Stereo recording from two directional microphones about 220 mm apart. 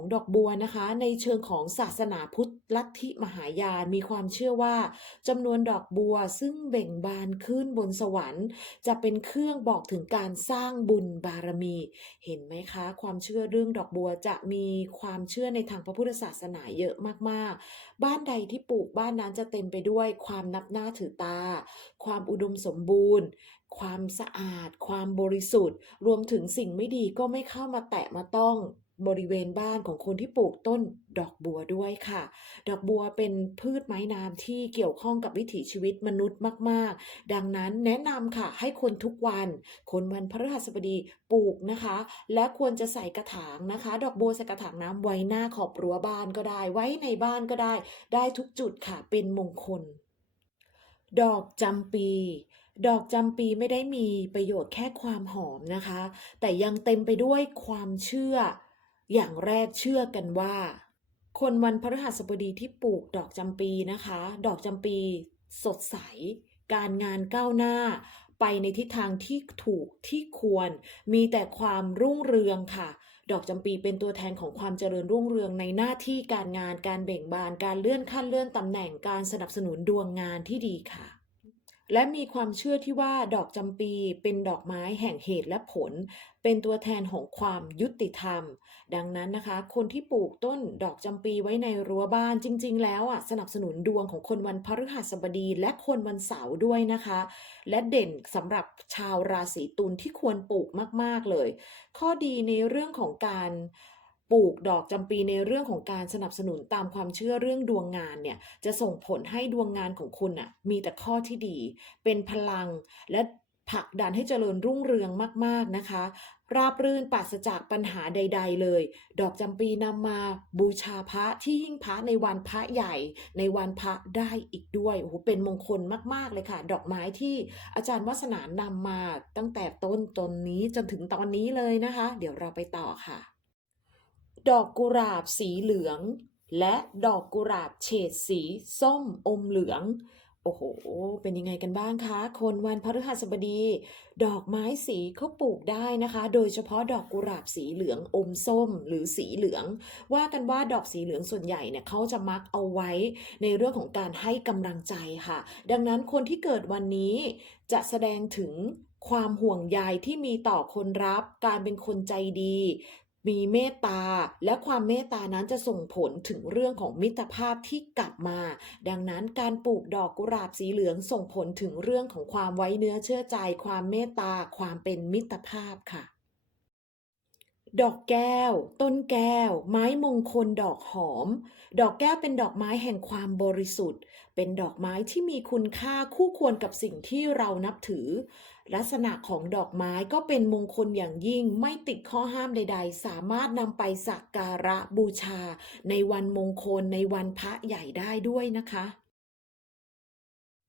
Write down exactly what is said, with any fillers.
ดอกบัวนะคะในเชิงของศาสนาพุทธลัทธิมหายานมีความเชื่อว่าจำนวนดอกบัวซึ่งเบ่งบานขึ้นบนสวรรค์จะเป็นเครื่องบอกถึงการสร้างบุญบารมีเห็นไหมคะความเชื่อเรื่องดอกบัวจะมีความเชื่อในทางพระพุทธศาสนาเยอะมากๆบ้านใดที่ปลูกบ้านนั้นจะเต็มไปด้วยความนับหน้าถือตาความอุดมสมบูรณ์ความสะอาดความบริสุทธิ์รวมถึงสิ่งไม่ดีก็ไม่เข้ามาแตะมาต้องบริเวณบ้านของคนที่ปลูกต้นดอกบัวด้วยค่ะดอกบัวเป็นพืชไม้น้ำที่เกี่ยวข้องกับวิถีชีวิตมนุษย์มากๆดังนั้นแนะนำค่ะให้คนทุกวันคนวันพฤหัสบดีปลูกนะคะและควรจะใส่กระถางนะคะดอกบัวใส่กระถางน้ำไว้หน้าขอบรั้วบ้านก็ได้ไว้ในบ้านก็ได้ได้ทุกจุดค่ะเป็นมงคลดอกจำปีดอกจำปีไม่ได้มีประโยชน์แค่ความหอมนะคะแต่ยังเต็มไปด้วยความเชื่ออย่างแรกเชื่อกันว่าคนวันพฤหัสบดีที่ปลูกดอกจำปีนะคะดอกจำปีสดใสการงานก้าวหน้าไปในทิศทางที่ถูกที่ควรมีแต่ความรุ่งเรืองค่ะดอกจำปีเป็นตัวแทนของความเจริญรุ่งเรืองในหน้าที่การงานการเบ่งบานการเลื่อนขั้นเลื่อนตำแหน่งการสนับสนุนดวงงานที่ดีค่ะและมีความเชื่อที่ว่าดอกจำปีเป็นดอกไม้แห่งเหตุและผลเป็นตัวแทนของความยุติธรรมดังนั้นนะคะคนที่ปลูกต้นดอกจำปีไว้ในรั้วบ้านจริงๆแล้วอ่ะสนับสนุนดวงของคนวันพฤหัสบดีและคนวันเสาร์ด้วยนะคะและเด่นสำหรับชาวราศีตุลที่ควรปลูกมากๆเลยข้อดีในเรื่องของการปลูกดอกจำปีในเรื่องของการสนับสนุนตามความเชื่อเรื่องดวงงานเนี่ยจะส่งผลให้ดวงงานของคุณน่ะมีแต่ข้อที่ดีเป็นพลังและผลักดันให้เจริญรุ่งเรืองมากๆนะคะราบรื่นปราศจากปัญหาใดๆเลยดอกจำปีนำมาบูชาพระที่หิ้งพระในวันพระใหญ่ในวันพระได้อีกด้วยโอ้โหเป็นมงคลมากๆเลยค่ะดอกไม้ที่อาจารย์วาสนานำมาตั้งแต่ต้นต้นนี้จนถึงตอนนี้เลยนะคะเดี๋ยวเราไปต่อค่ะดอกกุหลาบสีเหลืองและดอกกุหลาบเฉดสีส้มอมเหลืองโอ้โหเป็นยังไงกันบ้างคะคนวันพฤหัสบดีดอกไม้สีเขาปลูกได้นะคะโดยเฉพาะดอกกุหลาบสีเหลืองอมส้มหรือสีเหลืองว่ากันว่าดอกสีเหลืองส่วนใหญ่เนี่ยเขาจะมักเอาไว้ในเรื่องของการให้กำลังใจค่ะดังนั้นคนที่เกิดวันนี้จะแสดงถึงความห่วงใยที่มีต่อคนรับการเป็นคนใจดีมีเมตตาและความเมตตานั้นจะส่งผลถึงเรื่องของมิตรภาพที่กลับมาดังนั้นการปลูกดอกกุหลาบสีเหลืองส่งผลถึงเรื่องของความไว้เนื้อเชื่อใจความเมตตาความเป็นมิตรภาพค่ะดอกแก้วต้นแก้วไม้มงคลดอกหอมดอกแก้วเป็นดอกไม้แห่งความบริสุทธิ์เป็นดอกไม้ที่มีคุณค่าคู่ควรกับสิ่งที่เรานับถือลักษณะของดอกไม้ก็เป็นมงคลอย่างยิ่งไม่ติดข้อห้ามใดๆสามารถนำไปสักการะบูชาในวันมงคลในวันพระใหญ่ได้ด้วยนะคะ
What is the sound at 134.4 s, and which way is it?
Speech, 20° left (ahead or behind).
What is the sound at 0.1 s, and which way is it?
Speech, 25° left (ahead or behind).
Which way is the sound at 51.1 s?
25° left (ahead or behind).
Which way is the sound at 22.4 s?
20° left (ahead or behind).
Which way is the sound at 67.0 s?
25° left (ahead or behind).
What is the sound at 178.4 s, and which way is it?
A woman's voice, 25° left (ahead or behind).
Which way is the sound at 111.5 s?
30° left (ahead or behind).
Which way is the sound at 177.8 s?
25° left (ahead or behind).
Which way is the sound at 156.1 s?
25° left (ahead or behind).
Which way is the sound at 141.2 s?
20° left (ahead or behind).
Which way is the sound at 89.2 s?
25° left (ahead or behind).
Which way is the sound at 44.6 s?
25° left (ahead or behind).